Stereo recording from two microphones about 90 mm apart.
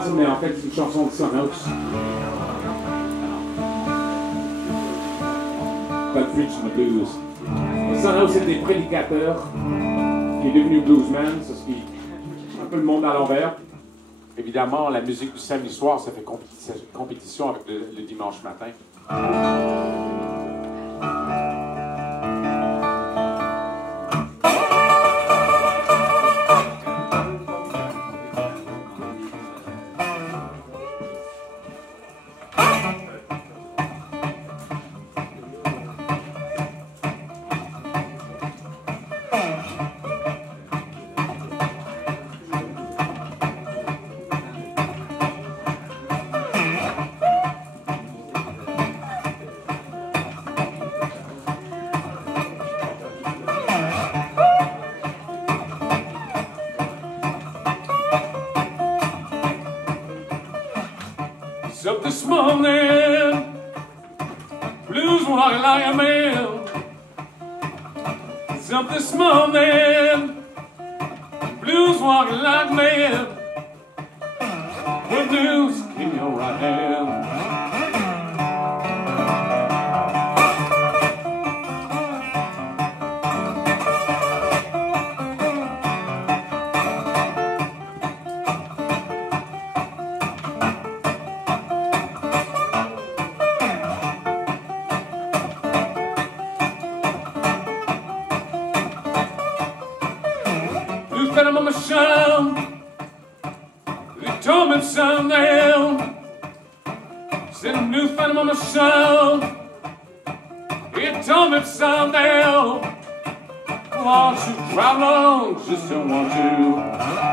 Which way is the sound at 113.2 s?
20° right (ahead or behind).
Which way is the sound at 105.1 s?
Centre (ahead or behind).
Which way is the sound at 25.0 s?
Centre (ahead or behind).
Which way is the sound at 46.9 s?
10° right (ahead or behind).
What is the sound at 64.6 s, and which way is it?
Music, centre (ahead or behind).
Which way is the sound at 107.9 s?
5° right (ahead or behind).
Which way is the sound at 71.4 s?
5° right (ahead or behind).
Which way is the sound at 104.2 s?
5° right (ahead or behind).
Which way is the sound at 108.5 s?
15° right (ahead or behind).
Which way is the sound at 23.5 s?
Centre (ahead or behind).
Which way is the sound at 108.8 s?
5° right (ahead or behind).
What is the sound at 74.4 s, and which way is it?
Music, 25° right (ahead or behind).